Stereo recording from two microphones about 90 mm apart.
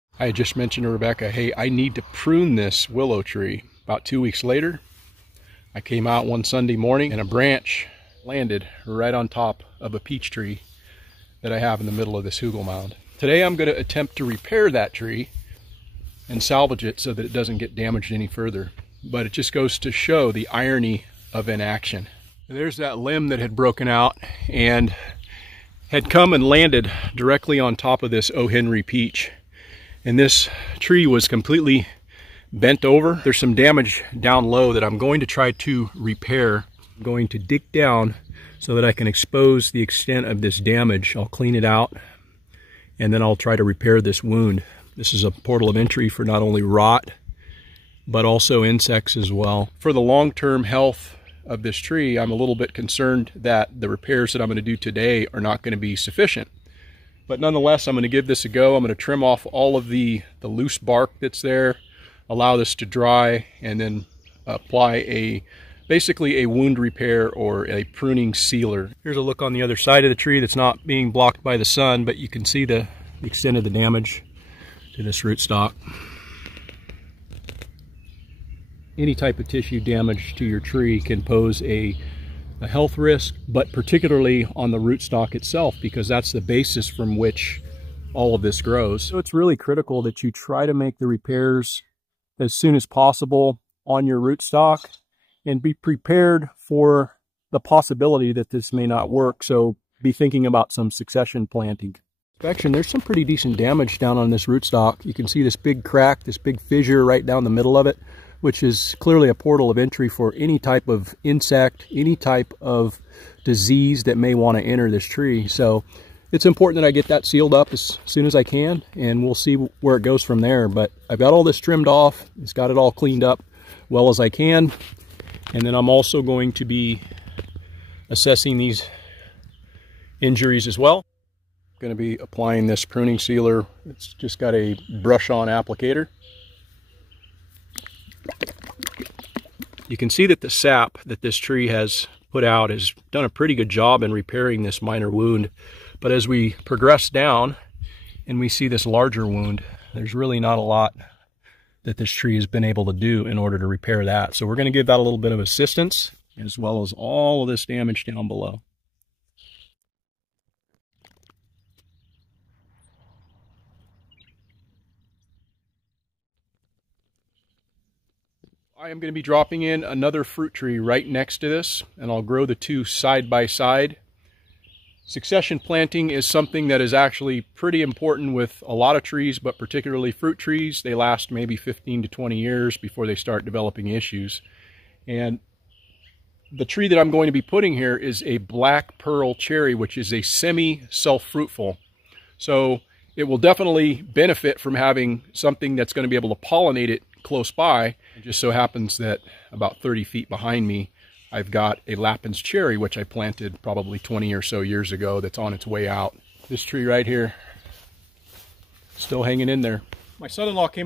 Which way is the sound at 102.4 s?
30° left (ahead or behind).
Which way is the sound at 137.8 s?
55° left (ahead or behind).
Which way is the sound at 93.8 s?
25° right (ahead or behind).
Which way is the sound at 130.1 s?
50° left (ahead or behind).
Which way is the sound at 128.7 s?
40° left (ahead or behind).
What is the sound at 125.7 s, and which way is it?
Speech, 45° left (ahead or behind).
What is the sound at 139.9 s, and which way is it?
Speech, centre (ahead or behind).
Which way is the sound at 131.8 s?
Centre (ahead or behind).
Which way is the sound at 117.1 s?
50° left (ahead or behind).